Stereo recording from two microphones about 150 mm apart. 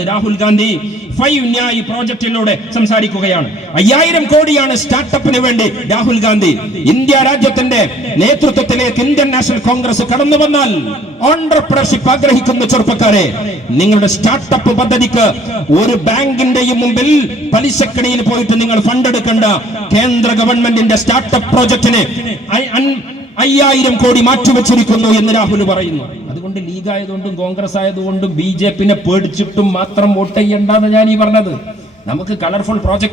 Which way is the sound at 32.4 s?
45° left (ahead or behind).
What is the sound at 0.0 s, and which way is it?
A man's voice, 45° left (ahead or behind).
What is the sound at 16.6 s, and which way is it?
A man's voice, 55° left (ahead or behind).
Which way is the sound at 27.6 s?
45° left (ahead or behind).